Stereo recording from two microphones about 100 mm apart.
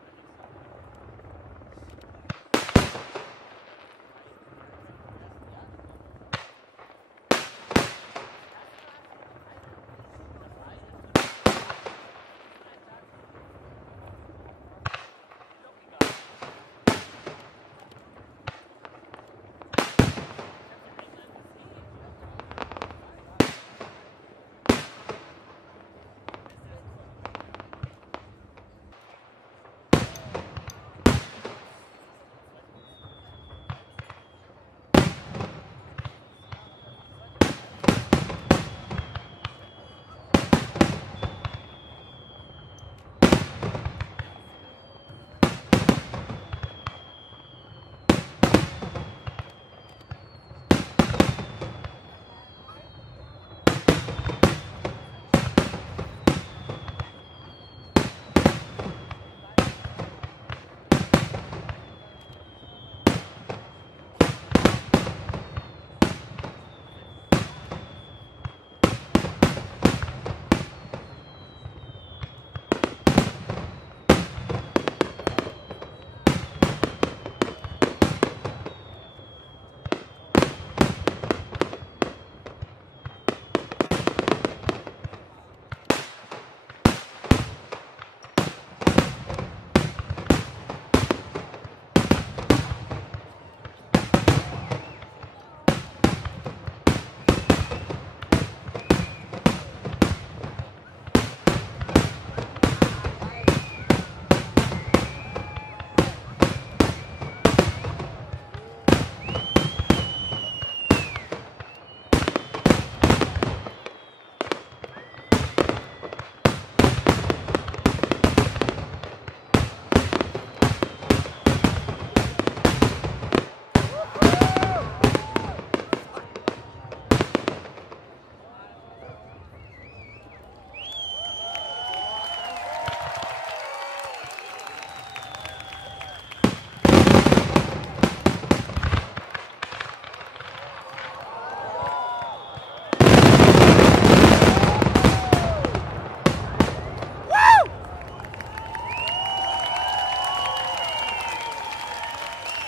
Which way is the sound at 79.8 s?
25° right (ahead or behind).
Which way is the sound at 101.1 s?
5° right (ahead or behind).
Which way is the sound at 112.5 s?
5° right (ahead or behind).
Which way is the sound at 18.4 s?
5° left (ahead or behind).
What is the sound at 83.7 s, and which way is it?
Fireworks, 10° right (ahead or behind).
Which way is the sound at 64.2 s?
10° right (ahead or behind).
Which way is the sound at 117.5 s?
25° right (ahead or behind).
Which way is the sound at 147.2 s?
5° left (ahead or behind).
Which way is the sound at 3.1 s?
5° right (ahead or behind).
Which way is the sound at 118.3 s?
Centre (ahead or behind).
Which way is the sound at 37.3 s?
5° right (ahead or behind).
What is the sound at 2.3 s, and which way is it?
Fireworks, 25° right (ahead or behind).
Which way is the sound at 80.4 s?
Centre (ahead or behind).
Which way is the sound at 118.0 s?
10° right (ahead or behind).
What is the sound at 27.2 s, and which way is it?
Fireworks, 10° right (ahead or behind).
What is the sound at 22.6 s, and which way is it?
Fireworks, centre (ahead or behind).